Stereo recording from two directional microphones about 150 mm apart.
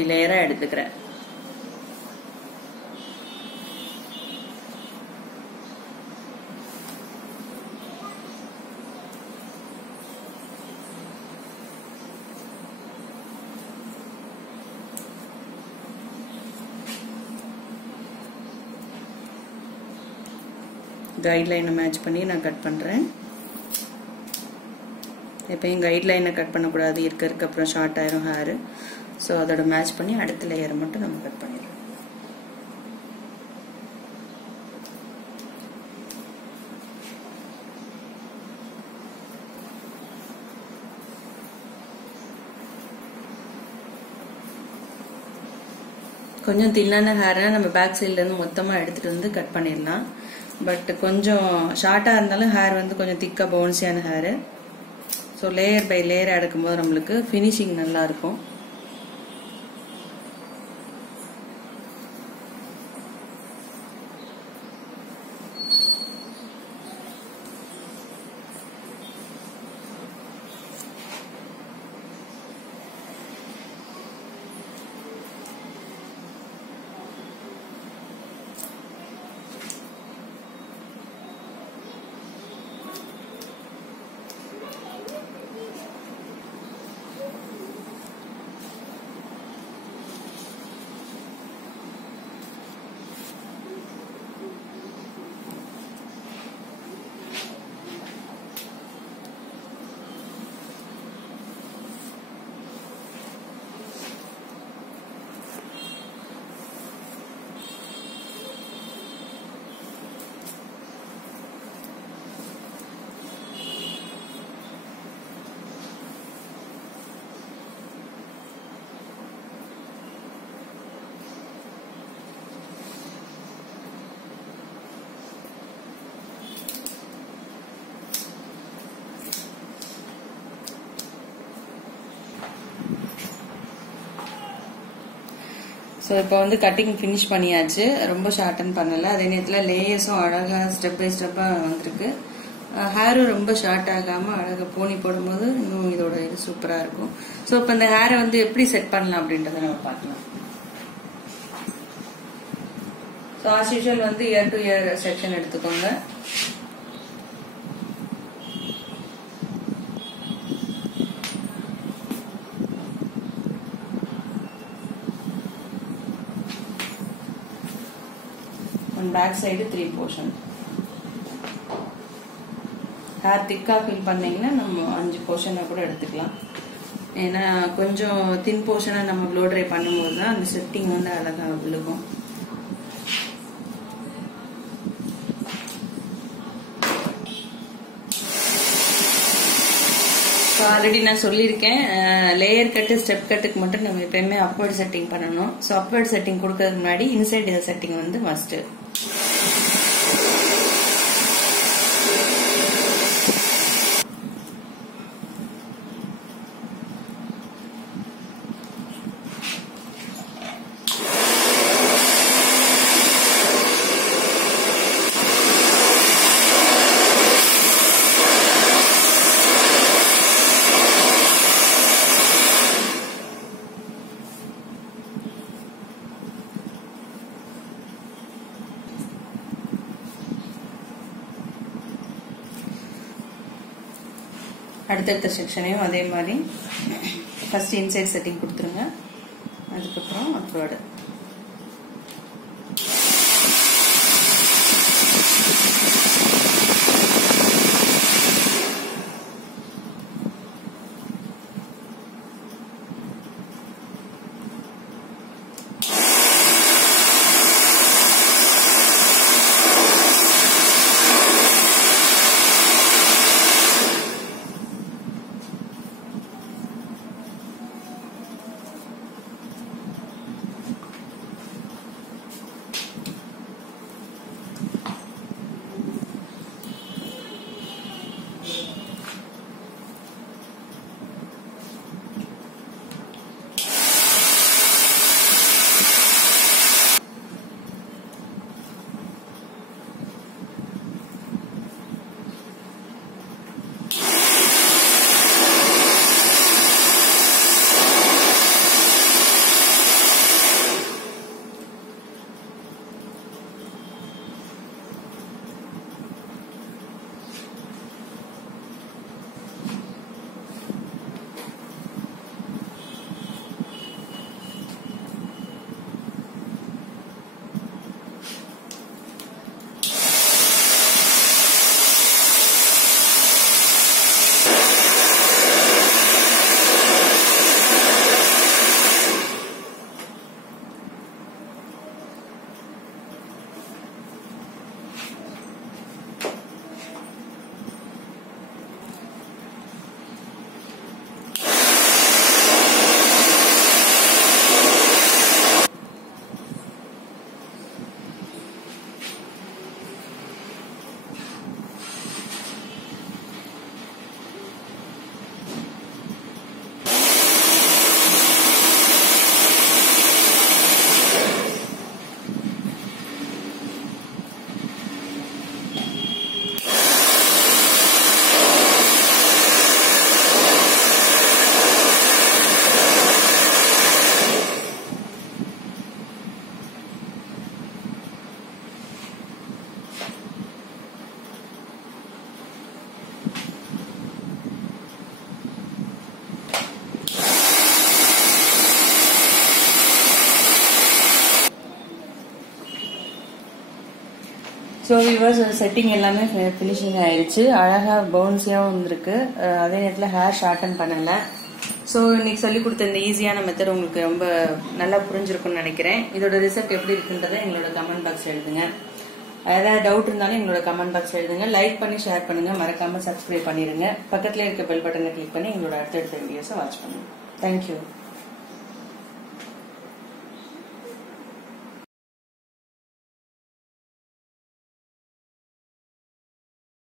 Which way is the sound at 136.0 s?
80° left.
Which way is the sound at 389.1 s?
10° right (ahead or behind).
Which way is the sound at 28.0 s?
90° left.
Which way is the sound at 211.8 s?
10° left (ahead or behind).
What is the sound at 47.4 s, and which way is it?
Speech, 90° left.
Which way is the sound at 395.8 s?
45° right (ahead or behind).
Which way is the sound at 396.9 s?
35° right (ahead or behind).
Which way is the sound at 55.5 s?
90° left.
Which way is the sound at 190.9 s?
90° left.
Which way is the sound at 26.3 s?
90° left.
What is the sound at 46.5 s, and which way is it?
A woman's voice, 90° left.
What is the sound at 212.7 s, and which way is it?
Vacuum cleaner, 10° right (ahead or behind).